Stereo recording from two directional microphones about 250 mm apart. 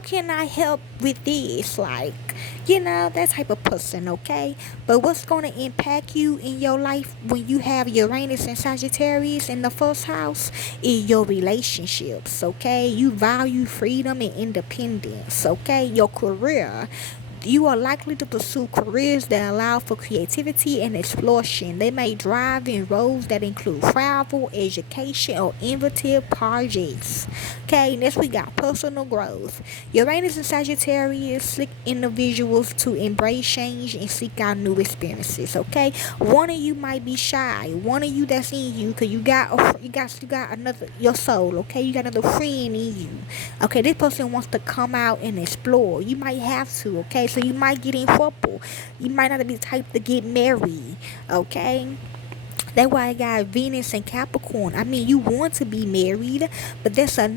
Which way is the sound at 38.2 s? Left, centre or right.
Left.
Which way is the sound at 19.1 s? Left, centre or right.
Left.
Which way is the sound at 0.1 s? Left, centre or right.
Left.